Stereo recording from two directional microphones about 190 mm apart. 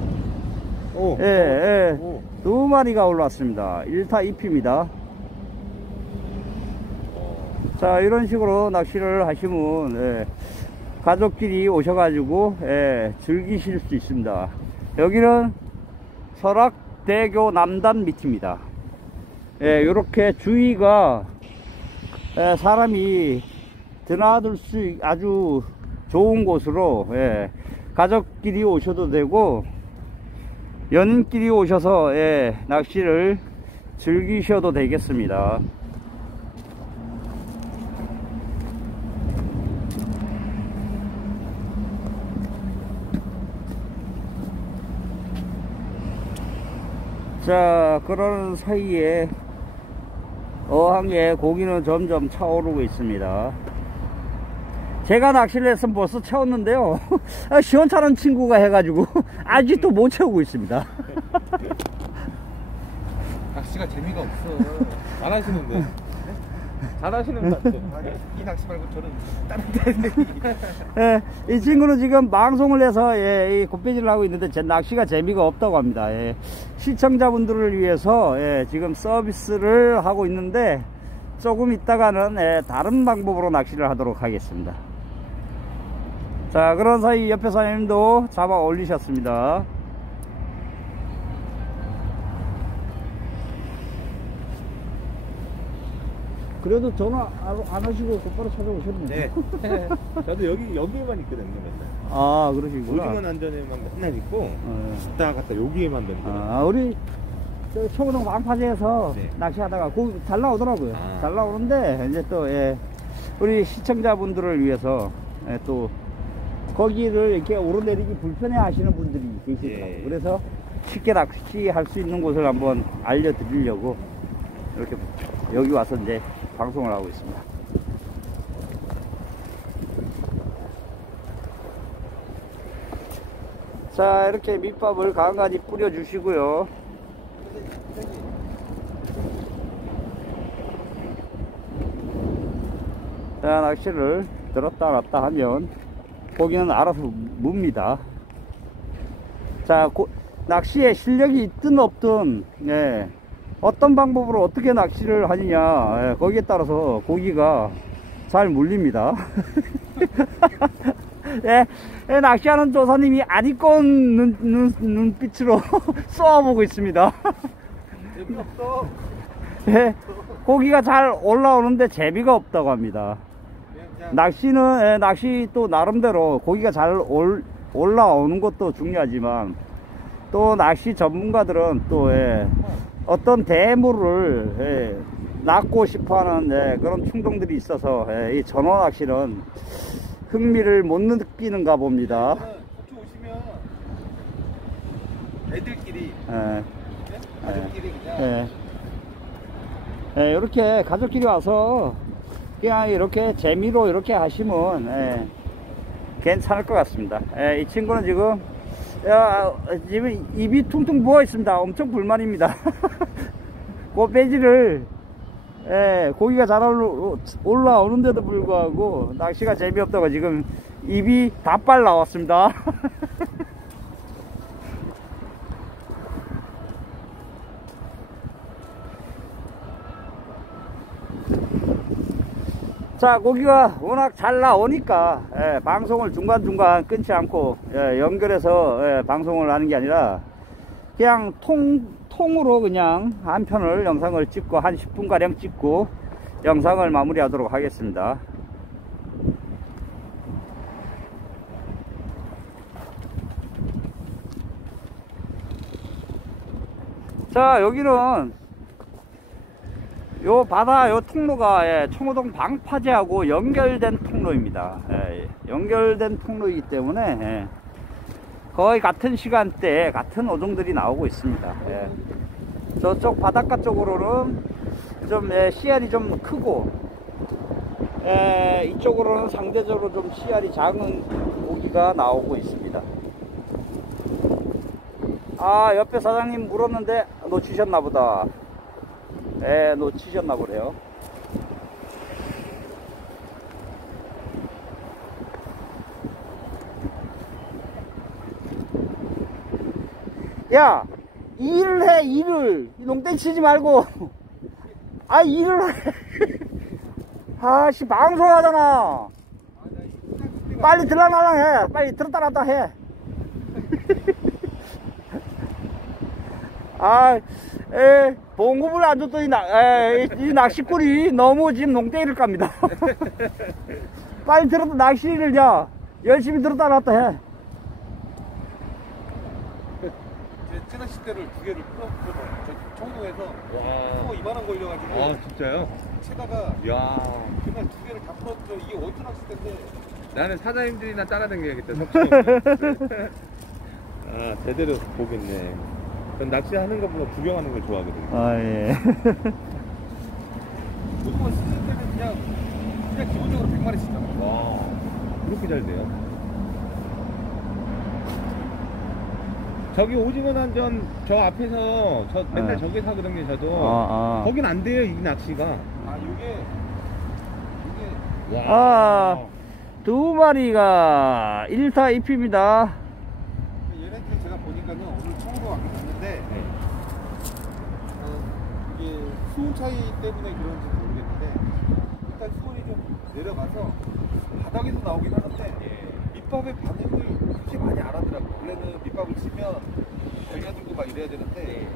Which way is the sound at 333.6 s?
60° left (ahead or behind).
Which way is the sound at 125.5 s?
15° right (ahead or behind).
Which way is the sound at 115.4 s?
15° right (ahead or behind).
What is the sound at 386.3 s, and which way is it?
Speech, 5° right (ahead or behind).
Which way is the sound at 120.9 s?
15° right (ahead or behind).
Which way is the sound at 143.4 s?
15° right (ahead or behind).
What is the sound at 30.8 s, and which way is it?
Speech, 5° right (ahead or behind).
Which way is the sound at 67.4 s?
20° right (ahead or behind).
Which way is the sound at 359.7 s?
60° left (ahead or behind).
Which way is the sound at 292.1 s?
45° left (ahead or behind).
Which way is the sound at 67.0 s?
5° left (ahead or behind).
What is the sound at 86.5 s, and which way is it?
Speech, 15° right (ahead or behind).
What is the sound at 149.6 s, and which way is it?
Speech, 20° right (ahead or behind).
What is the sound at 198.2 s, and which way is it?
Speech, 25° right (ahead or behind).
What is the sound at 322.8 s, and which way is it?
Speech, 60° left (ahead or behind).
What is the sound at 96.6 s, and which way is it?
Speech, 25° right (ahead or behind).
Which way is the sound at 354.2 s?
60° left (ahead or behind).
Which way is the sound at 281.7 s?
20° right (ahead or behind).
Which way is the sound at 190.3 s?
15° right (ahead or behind).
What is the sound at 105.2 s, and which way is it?
Speech, 40° right (ahead or behind).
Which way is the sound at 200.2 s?
25° right (ahead or behind).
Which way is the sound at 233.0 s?
20° right (ahead or behind).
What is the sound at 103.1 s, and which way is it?
Speech, 50° right (ahead or behind).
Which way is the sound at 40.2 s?
45° left (ahead or behind).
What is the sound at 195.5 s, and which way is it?
Speech, 5° right (ahead or behind).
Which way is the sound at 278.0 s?
35° right (ahead or behind).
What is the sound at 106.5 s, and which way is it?
Speech, 20° right (ahead or behind).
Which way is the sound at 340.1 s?
65° left (ahead or behind).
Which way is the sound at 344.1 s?
45° left (ahead or behind).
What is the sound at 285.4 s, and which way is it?
Speech, 10° right (ahead or behind).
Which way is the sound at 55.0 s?
10° right (ahead or behind).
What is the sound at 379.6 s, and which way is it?
Speech, 20° right (ahead or behind).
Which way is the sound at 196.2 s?
20° right (ahead or behind).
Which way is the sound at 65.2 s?
35° left (ahead or behind).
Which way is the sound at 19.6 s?
5° left (ahead or behind).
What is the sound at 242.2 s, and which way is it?
Speech, 30° right (ahead or behind).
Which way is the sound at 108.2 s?
15° right (ahead or behind).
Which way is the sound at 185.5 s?
20° right (ahead or behind).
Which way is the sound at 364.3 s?
65° left (ahead or behind).